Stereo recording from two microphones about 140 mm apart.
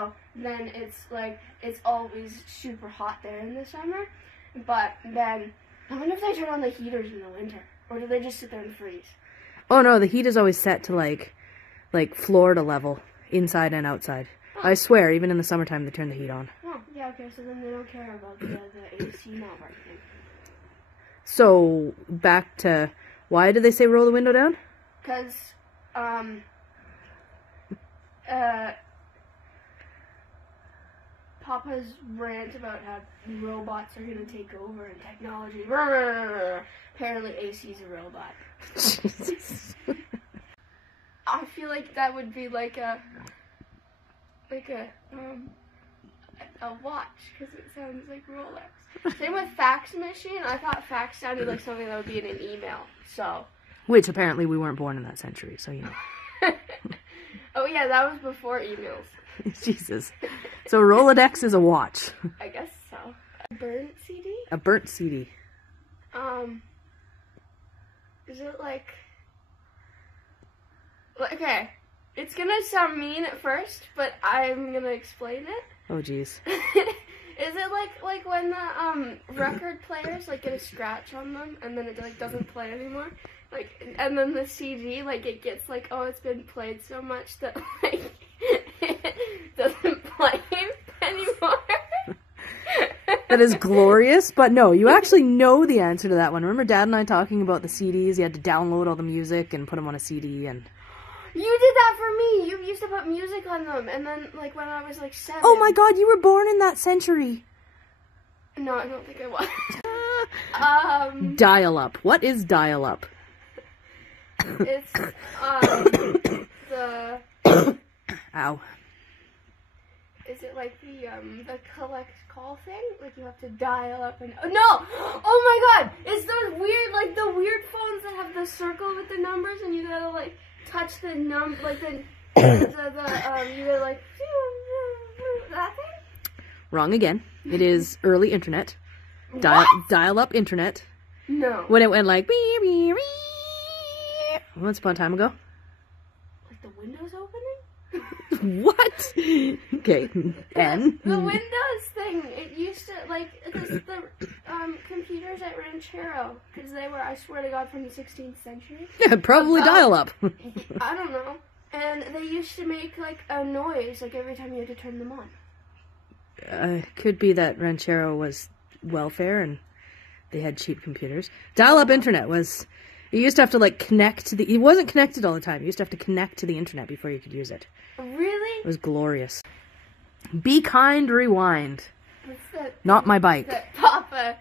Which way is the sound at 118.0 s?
15° left (ahead or behind).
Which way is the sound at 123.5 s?
15° right (ahead or behind).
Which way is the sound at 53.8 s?
15° left (ahead or behind).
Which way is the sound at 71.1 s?
5° right (ahead or behind).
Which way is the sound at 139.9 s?
30° left (ahead or behind).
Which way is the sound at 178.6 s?
25° left (ahead or behind).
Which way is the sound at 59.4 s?
15° left (ahead or behind).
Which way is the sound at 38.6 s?
25° left (ahead or behind).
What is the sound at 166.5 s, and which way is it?
Speech, 30° left (ahead or behind).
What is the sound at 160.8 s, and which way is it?
A woman's voice, 10° right (ahead or behind).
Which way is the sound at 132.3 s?
60° left (ahead or behind).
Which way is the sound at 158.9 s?
30° left (ahead or behind).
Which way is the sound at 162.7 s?
10° right (ahead or behind).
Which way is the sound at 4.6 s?
15° right (ahead or behind).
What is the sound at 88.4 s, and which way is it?
Chuckle, centre (ahead or behind).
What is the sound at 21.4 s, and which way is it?
Speech, 20° left (ahead or behind).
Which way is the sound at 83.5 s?
10° right (ahead or behind).